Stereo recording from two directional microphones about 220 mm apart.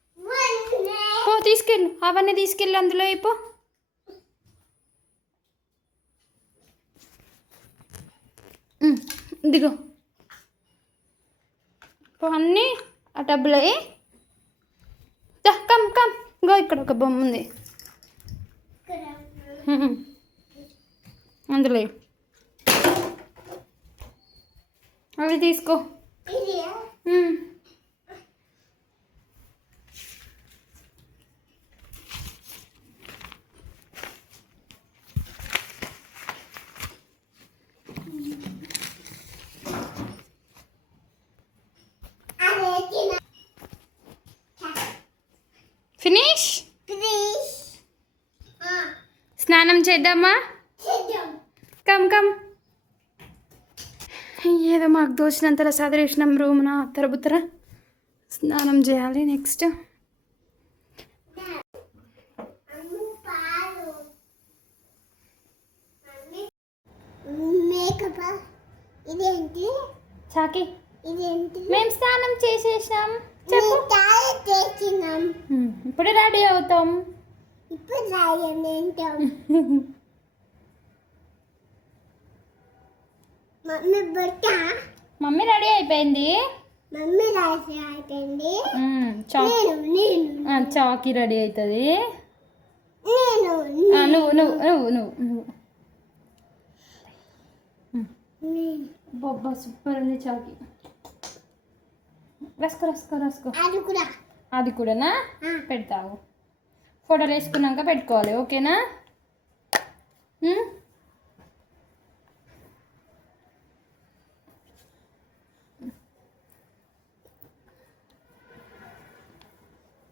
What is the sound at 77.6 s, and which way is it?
A child's voice, 10° right (ahead or behind).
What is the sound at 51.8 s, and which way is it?
Speech, 5° right (ahead or behind).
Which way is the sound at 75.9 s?
10° left (ahead or behind).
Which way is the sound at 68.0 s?
15° right (ahead or behind).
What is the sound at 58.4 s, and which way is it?
Speech, 20° left (ahead or behind).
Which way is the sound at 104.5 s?
10° left (ahead or behind).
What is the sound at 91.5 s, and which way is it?
A woman's voice, 10° left (ahead or behind).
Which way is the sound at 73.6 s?
15° right (ahead or behind).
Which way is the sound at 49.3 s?
Centre (ahead or behind).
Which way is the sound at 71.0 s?
15° right (ahead or behind).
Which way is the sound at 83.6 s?
10° right (ahead or behind).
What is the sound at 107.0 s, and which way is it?
A woman's voice, 10° left (ahead or behind).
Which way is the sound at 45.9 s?
Centre (ahead or behind).